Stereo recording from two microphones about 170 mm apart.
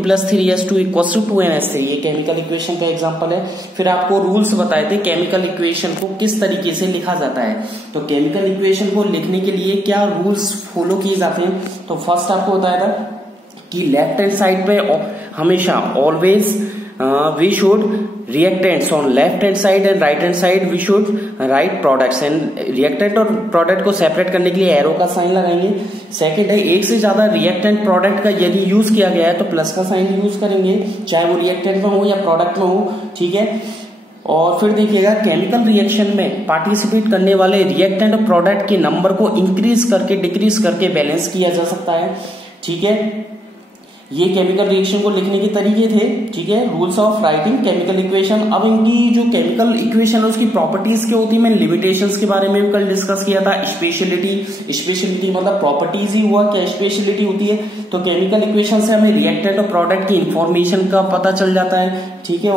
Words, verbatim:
Plus three S two equals to to N S three, ये chemical equation का example है। फिर आपको रूल्स बताए थे केमिकल इक्वेशन को किस तरीके से लिखा जाता है। तो केमिकल इक्वेशन को लिखने के लिए क्या रूल्स फॉलो किए जाते हैं, तो फर्स्ट आपको बताया था कि लेफ्ट हैंड साइड पे हमेशा always we should reactants on left hand side and right hand side we should write products, and reactant और प्रोडक्ट को सेपरेट करने के लिए एरो का साइन लगाएंगे। सेकंड है एक से ज्यादा रिएक्टेंट प्रोडक्ट का यदि यूज किया गया है तो प्लस का साइन यूज करेंगे, चाहे वो रिएक्टेंट में हो या प्रोडक्ट में हो, ठीक है। और फिर देखिएगा केमिकल रिएक्शन में पार्टिसिपेट करने वाले रिएक्टेंट और प्रोडक्ट के नंबर को इंक्रीज करके डिक्रीज करके बैलेंस किया जा सकता है, ठीक है। ये केमिकल रिएक्शन को लिखने के तरीके थे, ठीक है, rules of writing chemical equation. अब इनकी जो केमिकल इक्वेशन है उसकी प्रॉपर्टीज क्या होती है, मैंने लिमिटेशंस के बारे में भी कल डिस्कस किया था। स्पेशलिटी, स्पेशलिटी मतलब प्रॉपर्टीज ही हुआ, क्या स्पेशलिटी होती है, तो केमिकल इक्वेशन से हमें रिएक्टेंट और प्रोडक्ट की इंफॉर्मेशन का पता चल जाता है, ठीक है।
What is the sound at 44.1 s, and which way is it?
A man's voice, 30° right (ahead or behind).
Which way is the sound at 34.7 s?
25° right (ahead or behind).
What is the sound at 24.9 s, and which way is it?
A woman's voice, 30° right (ahead or behind).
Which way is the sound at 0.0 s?
5° right (ahead or behind).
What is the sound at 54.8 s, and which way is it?
A man's voice, 25° right (ahead or behind).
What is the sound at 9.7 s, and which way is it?
Speech, 25° right (ahead or behind).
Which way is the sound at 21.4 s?
5° right (ahead or behind).